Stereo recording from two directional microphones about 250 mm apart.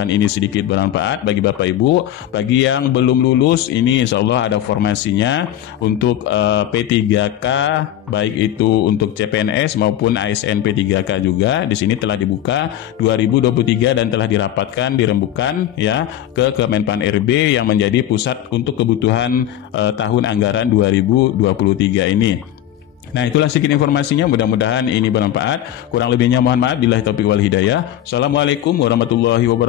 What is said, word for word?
Ini sedikit bermanfaat bagi Bapak Ibu. Bagi yang belum lulus, ini insya Allah ada formasinya untuk uh, P tiga K, baik itu untuk C P N S maupun A S N P tiga K juga. Di sini telah dibuka dua ribu dua puluh tiga dan telah dirapatkan, dirembukan ya ke Kemenpan R B yang menjadi pusat untuk kebutuhan uh, tahun anggaran dua ribu dua puluh tiga ini. Nah, itulah sedikit informasinya, mudah-mudahan ini bermanfaat. Kurang lebihnya mohon maaf, billahi taufiq wal hidayah. Assalamualaikum warahmatullahi wabarakatuh.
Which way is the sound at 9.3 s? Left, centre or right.
Left.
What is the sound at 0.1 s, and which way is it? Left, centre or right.
Speech, left.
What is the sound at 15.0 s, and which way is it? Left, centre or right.
A man's voice, left.